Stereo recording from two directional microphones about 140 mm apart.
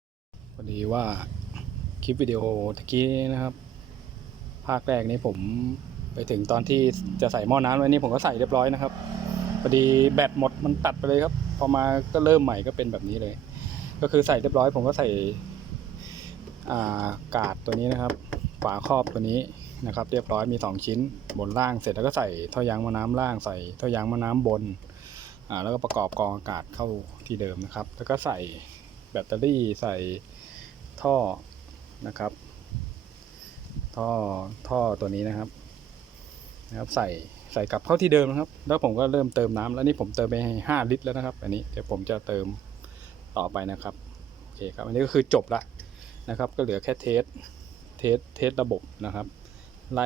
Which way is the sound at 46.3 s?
5° right (ahead or behind).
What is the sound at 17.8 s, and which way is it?
Speech, 20° right (ahead or behind).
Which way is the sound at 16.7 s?
20° right (ahead or behind).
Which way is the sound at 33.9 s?
5° right (ahead or behind).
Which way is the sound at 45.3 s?
10° left (ahead or behind).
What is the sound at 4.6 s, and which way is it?
Speech, 20° right (ahead or behind).